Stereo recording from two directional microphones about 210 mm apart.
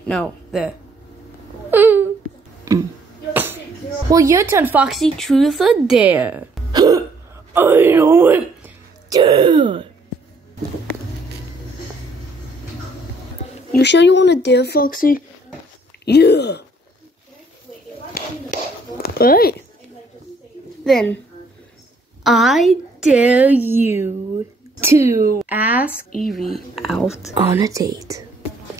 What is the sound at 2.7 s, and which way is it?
Tick, 15° right (ahead or behind).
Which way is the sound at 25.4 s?
10° right (ahead or behind).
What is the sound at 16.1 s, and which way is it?
Speech, 50° left (ahead or behind).